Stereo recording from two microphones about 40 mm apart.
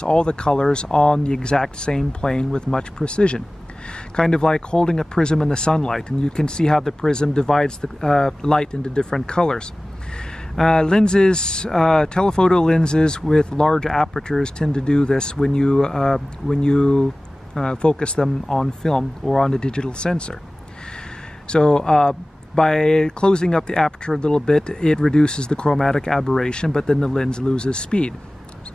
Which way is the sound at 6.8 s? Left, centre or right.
Centre.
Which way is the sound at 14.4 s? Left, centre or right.
Left.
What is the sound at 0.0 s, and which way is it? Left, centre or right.
Speech, left.